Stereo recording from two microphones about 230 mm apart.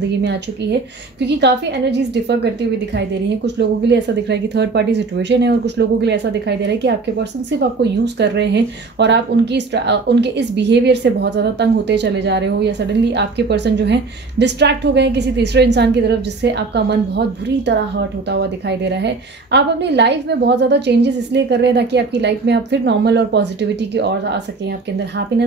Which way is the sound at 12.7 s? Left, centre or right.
Right.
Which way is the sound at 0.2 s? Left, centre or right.
Right.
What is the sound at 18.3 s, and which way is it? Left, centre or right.
A woman's voice, right.